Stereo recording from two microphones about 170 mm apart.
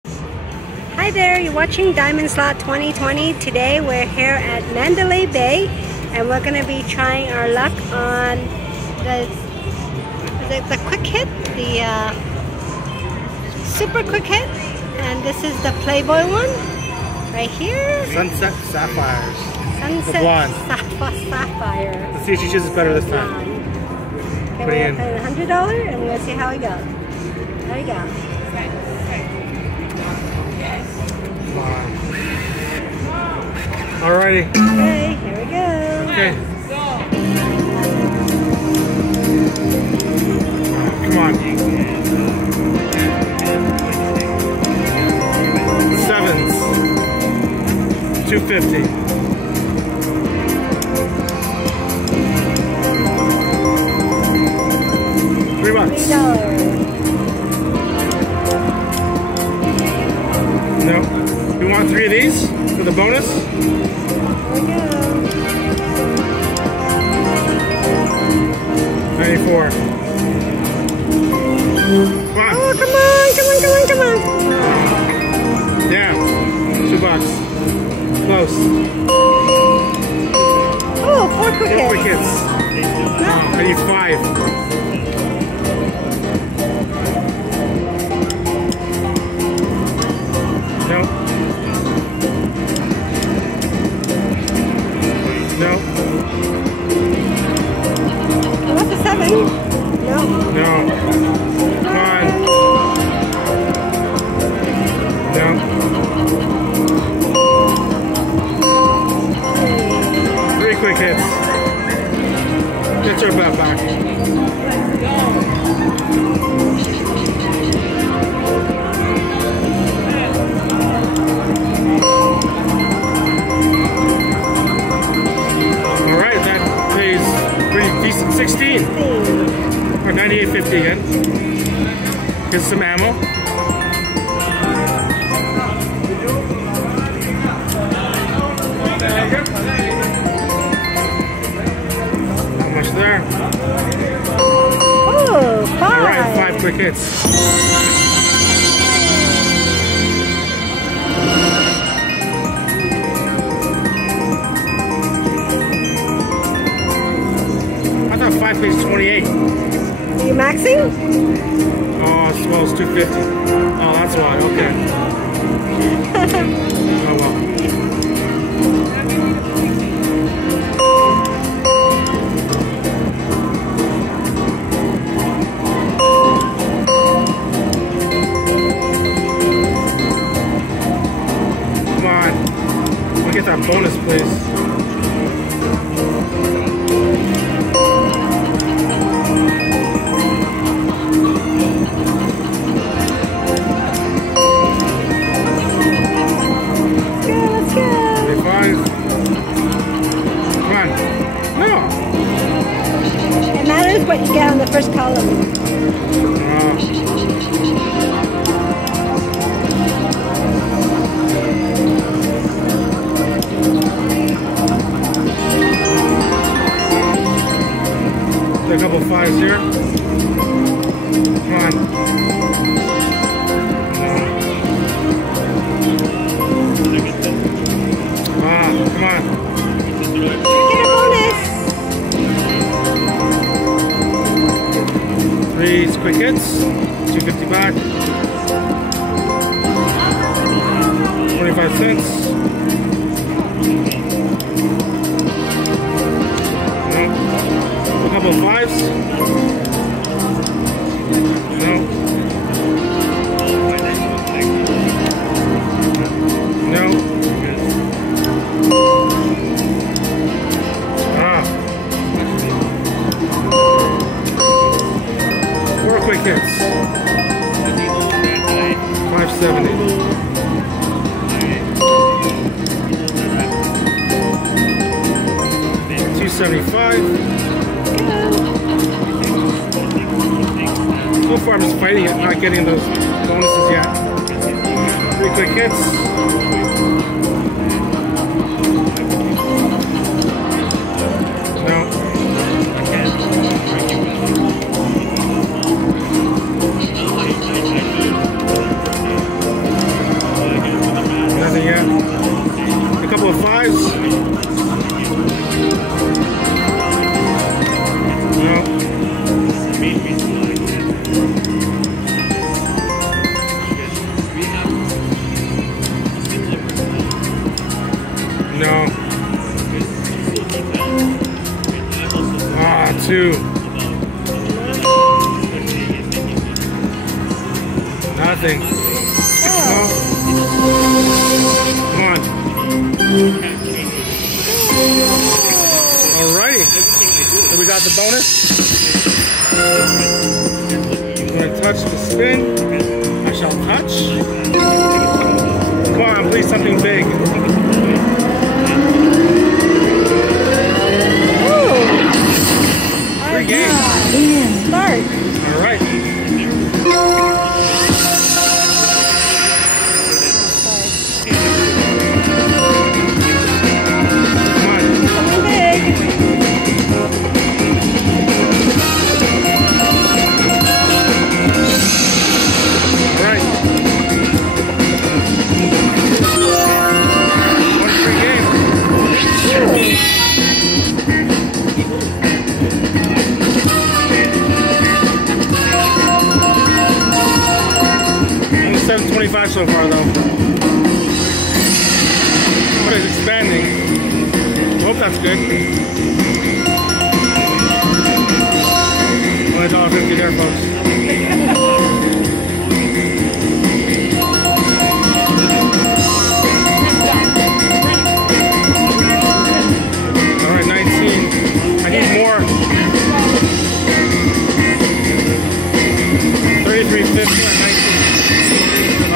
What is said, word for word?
Hi there, you're watching Diamond Slot twenty twenty. Today we're here at Mandalay Bay and we're going to be trying our luck on the, the, the quick hit, the uh, super quick hit. And this is the Playboy one right here. Sunset Sapphires. Sunset the blonde. Sapphire. Let's see if she chooses better this time. Okay, we're going to pay one hundred dollars and we're going to see how we go. There we go. Alrighty. Okay, here we go. Okay. Come on. Sevens. two fifty. Three bucks. Three dollars. No. You want three of these for the bonus? Here we go. ninety-four. Come on. Oh, come on, come on, come on, come on. Yeah. Two bucks. Close. Oh, four quick hits. Four quick hits. No. I need five. No. You want the seven? No. No. Come on. No. Three quick hits. Get your butt back. sixteen or ninety-eight fifty again. Get some ammo. Not much there. Oh, five. All right, five quick hits. Five pays twenty-eight. Are you maxing? Oh, as well as two fifty. Oh, that's why. Okay. Oh well. Come on. I'll get that bonus, please. What you get on the first column. Uh, a couple fives here. Come on. Ah, come on. Get a bonus! These crickets, two fifty back. twenty-five cents. A couple of fives. No. No. Ah. Four quick hits. five seventy. two seventy-five. So far I'm just fighting it, not getting those bonuses yet. Three quick hits. No. Nothing yet. A couple of fives. No. No. Ah, two. Nothing. Oh. Come on. Alrighty. So we got the bonus. When I touch the spin, I shall touch. Come on, please, something big. Free game. Start. All right. Come on. Something big. All right. One free game. seven twenty-five so far though. But it's expanding. Hope that's good. one dollar fifty there, folks. Alright, nineteen. I need more. thirty-three fifty.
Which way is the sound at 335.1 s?
10° right (ahead or behind).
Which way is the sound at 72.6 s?
5° right (ahead or behind).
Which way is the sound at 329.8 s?
30° right (ahead or behind).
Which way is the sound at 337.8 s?
30° right (ahead or behind).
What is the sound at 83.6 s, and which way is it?
Speech, 90° left.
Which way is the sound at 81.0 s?
10° right (ahead or behind).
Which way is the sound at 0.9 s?
10° right (ahead or behind).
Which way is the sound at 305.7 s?
30° right (ahead or behind).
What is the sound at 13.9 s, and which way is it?
Speech, centre (ahead or behind).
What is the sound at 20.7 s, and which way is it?
Speech, centre (ahead or behind).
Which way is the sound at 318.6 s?
90° left.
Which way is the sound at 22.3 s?
60° left (ahead or behind).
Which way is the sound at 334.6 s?
10° right (ahead or behind).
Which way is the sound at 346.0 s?
90° left.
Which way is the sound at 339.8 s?
10° right (ahead or behind).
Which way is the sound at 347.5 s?
5° right (ahead or behind).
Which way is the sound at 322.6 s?
90° left.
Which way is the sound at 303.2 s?
90° left.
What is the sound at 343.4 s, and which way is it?
Speech, 90° left.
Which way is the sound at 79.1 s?
35° left (ahead or behind).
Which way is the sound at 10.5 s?
Centre (ahead or behind).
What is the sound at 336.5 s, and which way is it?
Alarm, 10° right (ahead or behind).